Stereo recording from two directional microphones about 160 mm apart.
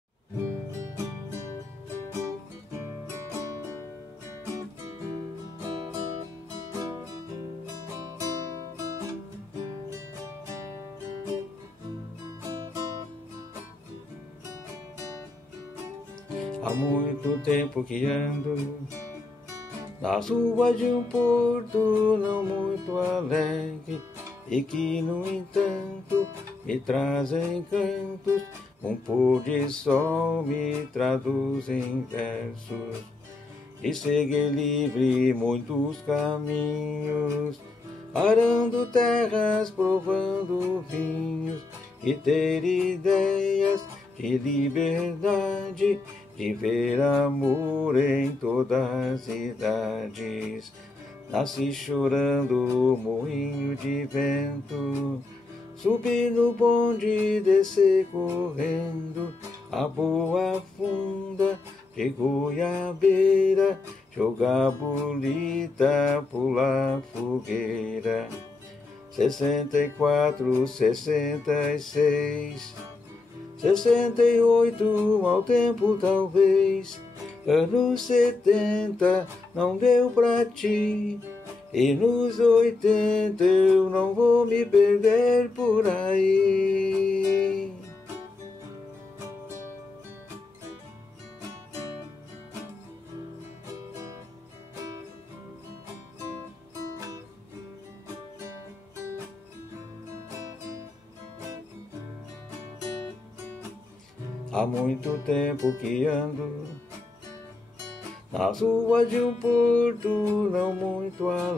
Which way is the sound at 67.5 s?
5° left (ahead or behind).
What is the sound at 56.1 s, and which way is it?
Music, 5° left (ahead or behind).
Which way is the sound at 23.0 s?
5° left (ahead or behind).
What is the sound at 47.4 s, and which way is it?
Music, 10° right (ahead or behind).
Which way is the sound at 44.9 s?
5° left (ahead or behind).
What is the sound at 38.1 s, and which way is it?
Music, 5° left (ahead or behind).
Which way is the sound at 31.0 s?
Centre (ahead or behind).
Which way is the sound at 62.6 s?
5° left (ahead or behind).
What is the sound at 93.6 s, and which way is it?
Music, 20° right (ahead or behind).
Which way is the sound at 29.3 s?
5° left (ahead or behind).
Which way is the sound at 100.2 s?
20° right (ahead or behind).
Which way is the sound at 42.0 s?
Centre (ahead or behind).